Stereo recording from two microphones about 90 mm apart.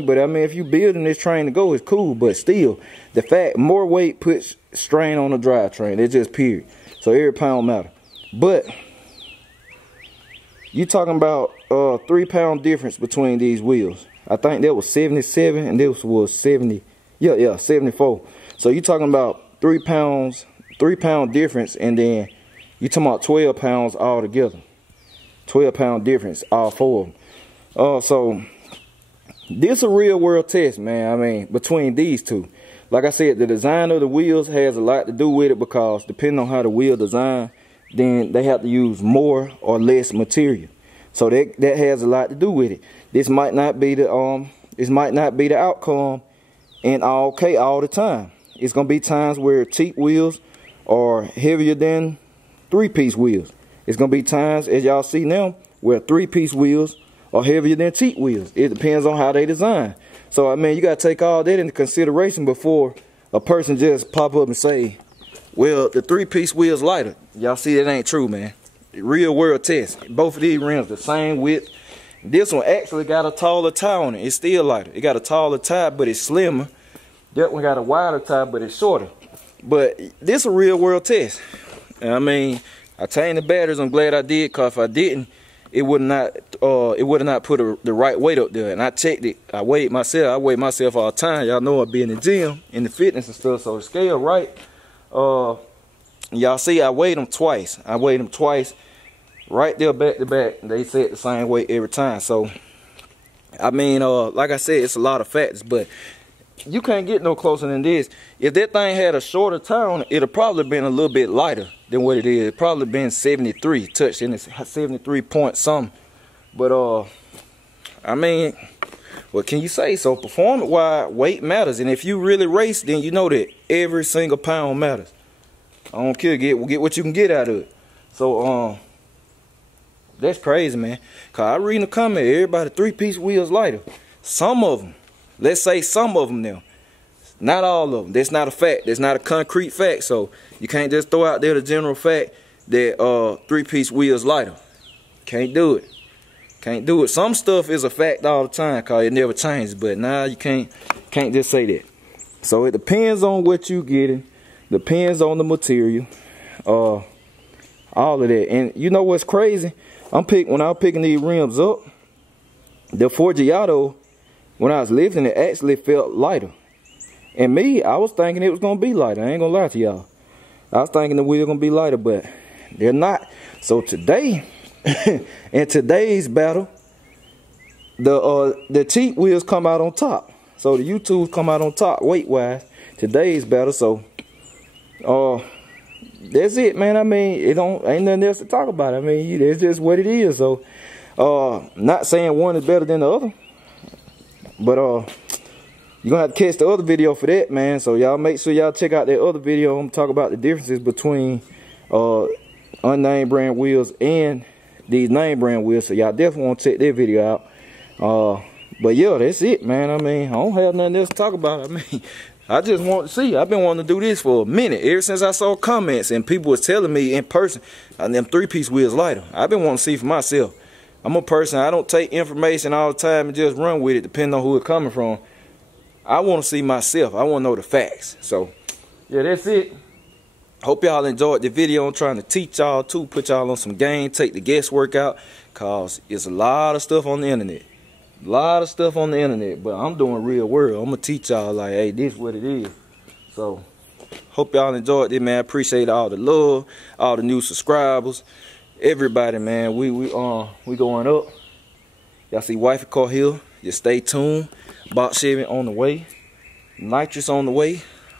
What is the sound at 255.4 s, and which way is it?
Speech, 10° left (ahead or behind).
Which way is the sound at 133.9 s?
Centre (ahead or behind).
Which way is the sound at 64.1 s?
Centre (ahead or behind).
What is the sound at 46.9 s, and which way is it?
Speech, 15° right (ahead or behind).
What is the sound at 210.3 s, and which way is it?
Speech, 25° right (ahead or behind).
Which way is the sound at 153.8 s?
20° right (ahead or behind).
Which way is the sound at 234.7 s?
Centre (ahead or behind).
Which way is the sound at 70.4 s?
Centre (ahead or behind).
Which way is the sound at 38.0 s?
Centre (ahead or behind).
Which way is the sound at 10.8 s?
10° right (ahead or behind).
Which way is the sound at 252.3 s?
15° right (ahead or behind).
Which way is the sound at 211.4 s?
20° right (ahead or behind).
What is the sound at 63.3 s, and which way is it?
Speech, 15° right (ahead or behind).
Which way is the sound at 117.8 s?
Centre (ahead or behind).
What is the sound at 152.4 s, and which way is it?
Speech, 40° left (ahead or behind).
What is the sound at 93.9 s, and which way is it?
Speech, centre (ahead or behind).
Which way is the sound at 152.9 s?
10° left (ahead or behind).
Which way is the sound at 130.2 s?
10° right (ahead or behind).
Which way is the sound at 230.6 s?
Centre (ahead or behind).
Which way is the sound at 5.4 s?
Centre (ahead or behind).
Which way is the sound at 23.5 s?
15° right (ahead or behind).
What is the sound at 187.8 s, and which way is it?
Speech, 15° right (ahead or behind).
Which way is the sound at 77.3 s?
15° right (ahead or behind).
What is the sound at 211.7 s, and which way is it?
Speech, 5° right (ahead or behind).